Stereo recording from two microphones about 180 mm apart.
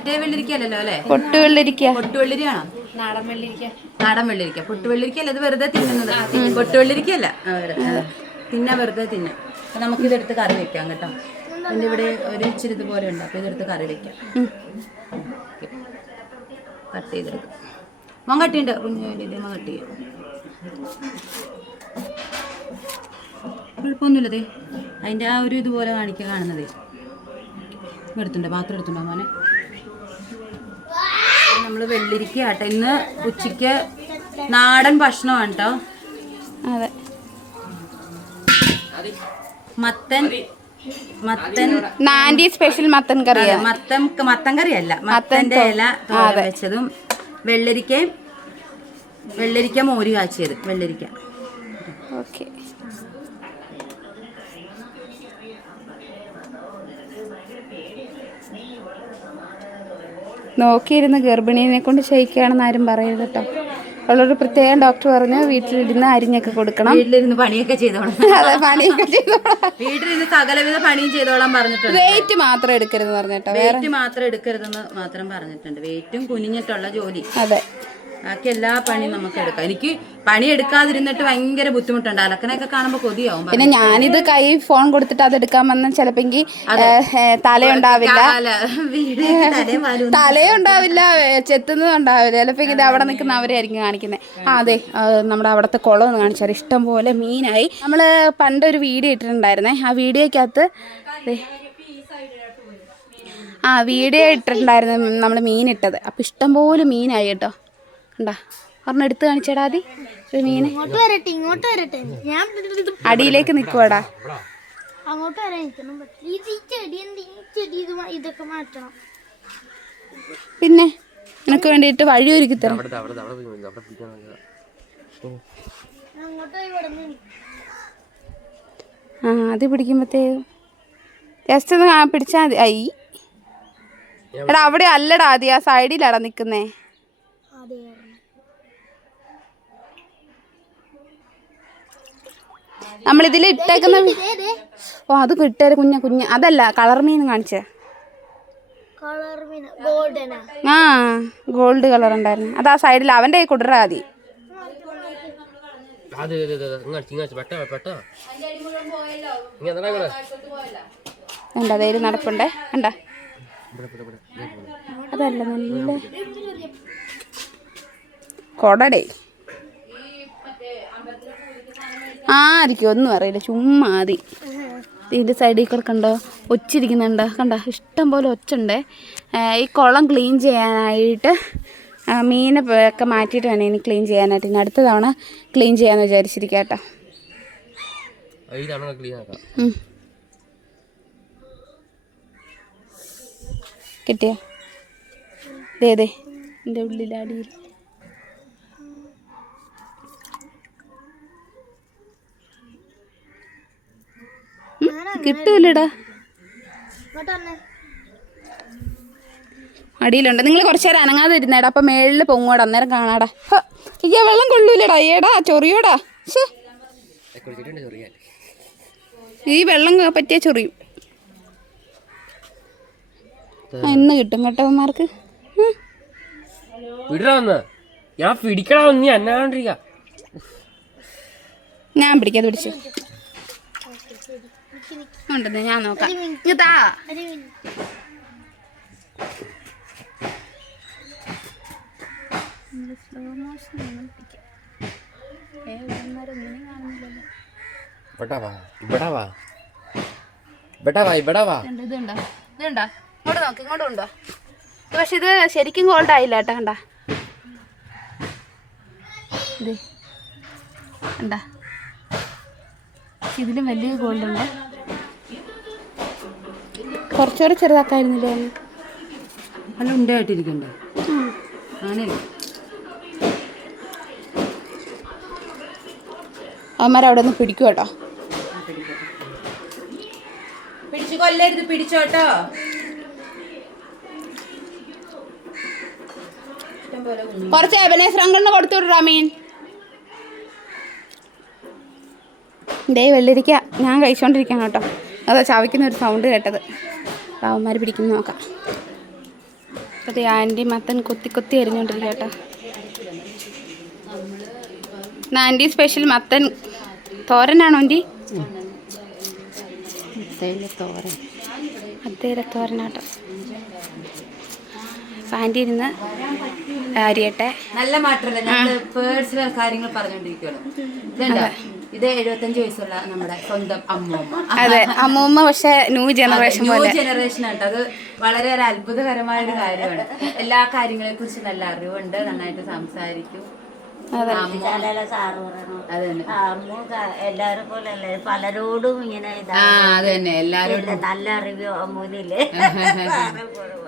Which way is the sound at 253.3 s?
15° left (ahead or behind).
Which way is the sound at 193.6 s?
30° right (ahead or behind).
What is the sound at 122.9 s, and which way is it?
A woman's voice, 5° right (ahead or behind).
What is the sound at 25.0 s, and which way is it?
A woman's voice, 30° left (ahead or behind).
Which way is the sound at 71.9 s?
30° right (ahead or behind).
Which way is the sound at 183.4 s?
5° right (ahead or behind).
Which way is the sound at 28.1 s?
30° left (ahead or behind).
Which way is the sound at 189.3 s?
25° right (ahead or behind).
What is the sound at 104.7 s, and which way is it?
A woman's voice, 15° right (ahead or behind).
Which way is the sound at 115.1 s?
25° left (ahead or behind).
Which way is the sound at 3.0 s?
40° left (ahead or behind).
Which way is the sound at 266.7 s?
25° right (ahead or behind).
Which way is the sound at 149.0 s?
5° right (ahead or behind).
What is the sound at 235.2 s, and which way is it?
Speech, 75° left (ahead or behind).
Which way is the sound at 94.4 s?
20° right (ahead or behind).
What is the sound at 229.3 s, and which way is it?
Speech, centre (ahead or behind).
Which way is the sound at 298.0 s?
20° right (ahead or behind).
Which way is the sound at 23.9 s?
50° left (ahead or behind).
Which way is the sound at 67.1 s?
5° left (ahead or behind).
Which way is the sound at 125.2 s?
30° right (ahead or behind).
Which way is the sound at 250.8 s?
20° right (ahead or behind).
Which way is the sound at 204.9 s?
Centre (ahead or behind).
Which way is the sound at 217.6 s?
50° right (ahead or behind).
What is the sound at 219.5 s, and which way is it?
A woman's voice, 50° right (ahead or behind).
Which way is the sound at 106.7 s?
5° right (ahead or behind).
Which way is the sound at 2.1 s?
5° left (ahead or behind).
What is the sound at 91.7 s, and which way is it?
A woman's voice, 25° right (ahead or behind).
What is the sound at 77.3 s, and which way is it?
A woman's voice, 25° right (ahead or behind).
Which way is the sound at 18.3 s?
Centre (ahead or behind).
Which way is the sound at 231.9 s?
40° right (ahead or behind).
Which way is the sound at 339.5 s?
50° right (ahead or behind).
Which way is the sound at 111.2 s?
65° left (ahead or behind).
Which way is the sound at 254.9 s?
5° left (ahead or behind).